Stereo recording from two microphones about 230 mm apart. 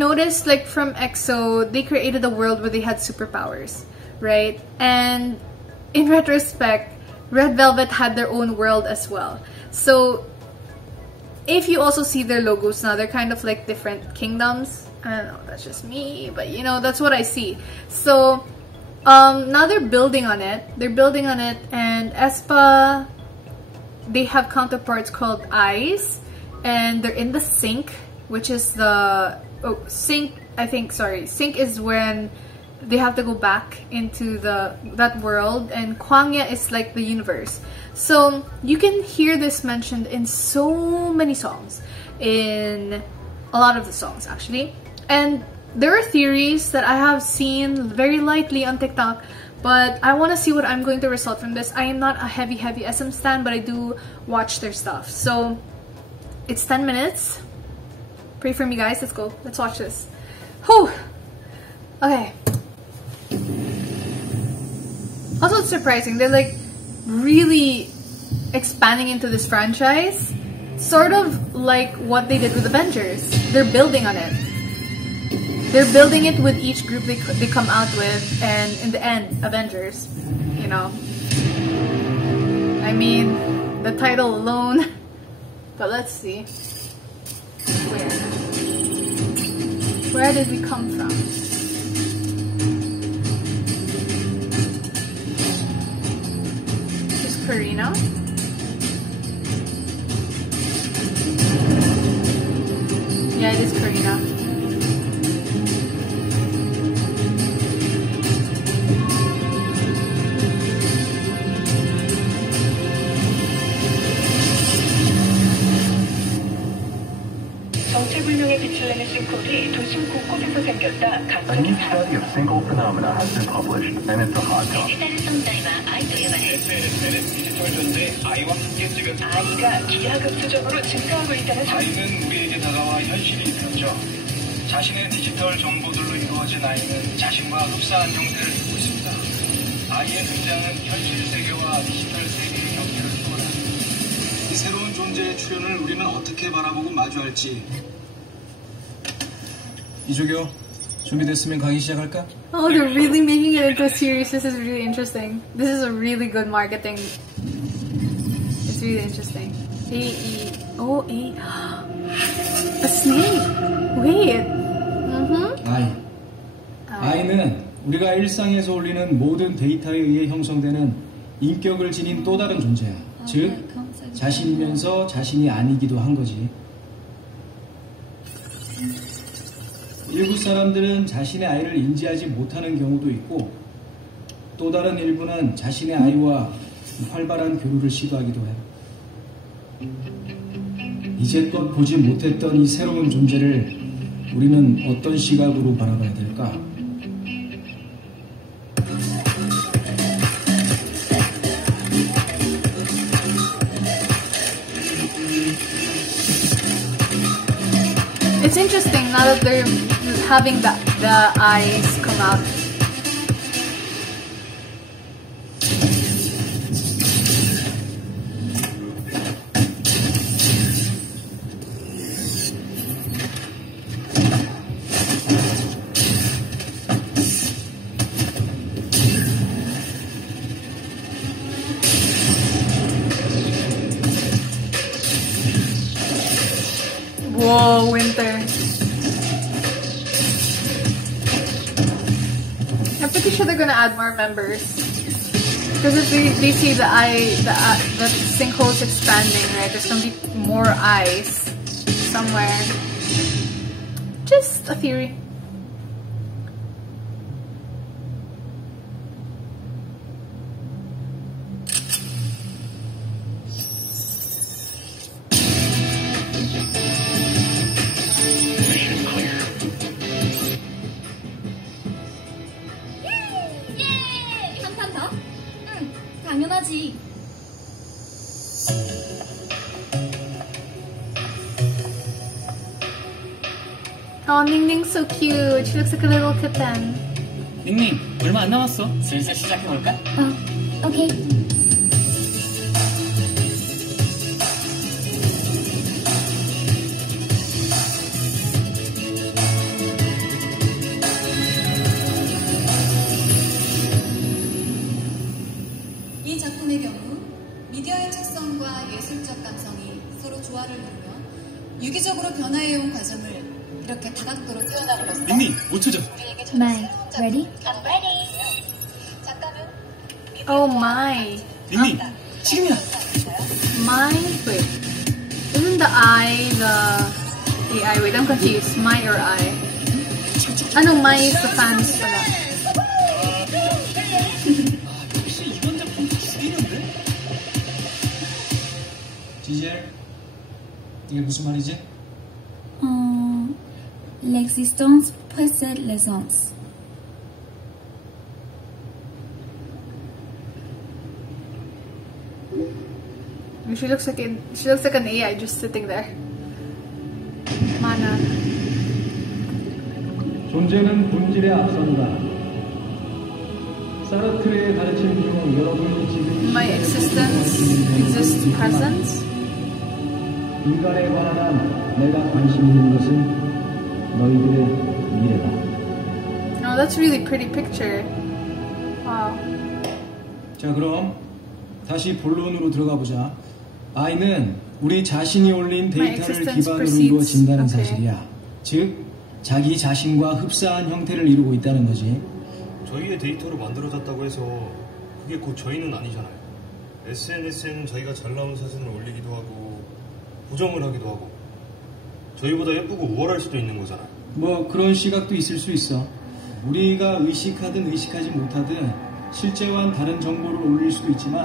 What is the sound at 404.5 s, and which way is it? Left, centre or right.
A man's voice, right.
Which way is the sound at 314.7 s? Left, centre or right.
Right.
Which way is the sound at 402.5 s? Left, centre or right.
Right.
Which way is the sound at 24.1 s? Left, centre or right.
Centre.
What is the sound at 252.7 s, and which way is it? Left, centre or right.
Speech, right.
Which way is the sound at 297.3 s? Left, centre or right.
Right.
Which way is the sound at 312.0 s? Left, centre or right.
Right.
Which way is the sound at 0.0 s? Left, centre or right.
Centre.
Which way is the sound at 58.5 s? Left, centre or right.
Centre.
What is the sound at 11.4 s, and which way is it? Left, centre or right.
A woman's voice, centre.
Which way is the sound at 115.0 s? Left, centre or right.
Right.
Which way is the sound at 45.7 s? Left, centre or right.
Centre.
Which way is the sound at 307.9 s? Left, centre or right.
Right.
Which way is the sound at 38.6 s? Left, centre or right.
Centre.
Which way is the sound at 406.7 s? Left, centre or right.
Right.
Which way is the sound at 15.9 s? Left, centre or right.
Centre.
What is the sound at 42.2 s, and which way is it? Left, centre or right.
A woman's voice, centre.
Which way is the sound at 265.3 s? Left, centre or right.
Right.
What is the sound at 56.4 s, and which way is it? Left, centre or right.
A woman's voice, centre.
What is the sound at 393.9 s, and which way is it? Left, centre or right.
A man's voice, right.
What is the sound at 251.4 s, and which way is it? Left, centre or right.
Music, right.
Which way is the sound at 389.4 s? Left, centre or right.
Right.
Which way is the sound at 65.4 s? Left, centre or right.
Centre.